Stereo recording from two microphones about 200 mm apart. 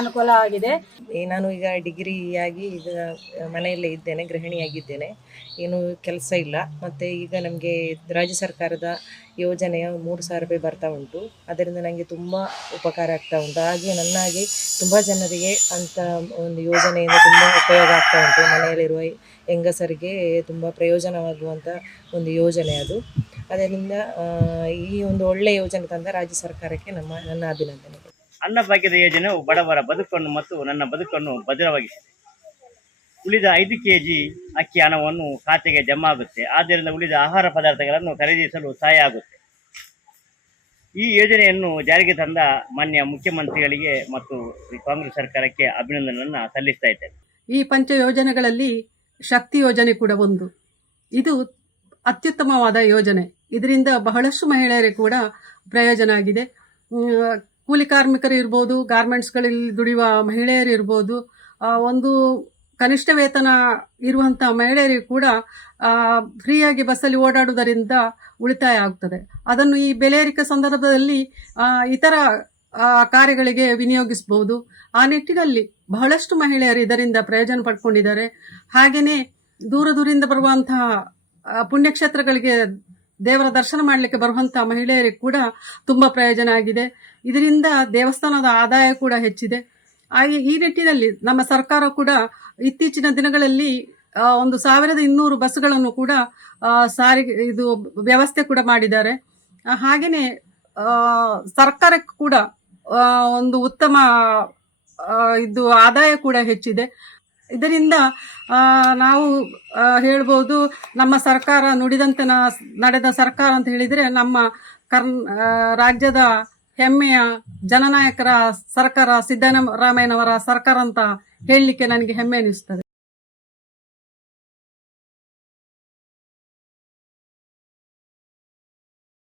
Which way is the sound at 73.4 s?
75° right (ahead or behind).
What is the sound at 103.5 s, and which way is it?
A woman's voice, 70° right (ahead or behind).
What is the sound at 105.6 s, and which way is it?
Speech, 10° right (ahead or behind).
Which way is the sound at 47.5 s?
70° right (ahead or behind).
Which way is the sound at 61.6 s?
80° right.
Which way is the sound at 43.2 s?
15° right (ahead or behind).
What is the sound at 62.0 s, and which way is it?
Speech, 75° right (ahead or behind).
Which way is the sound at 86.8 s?
70° right (ahead or behind).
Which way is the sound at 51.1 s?
75° right (ahead or behind).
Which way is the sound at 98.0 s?
65° right (ahead or behind).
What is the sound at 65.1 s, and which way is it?
A man's voice, 75° right (ahead or behind).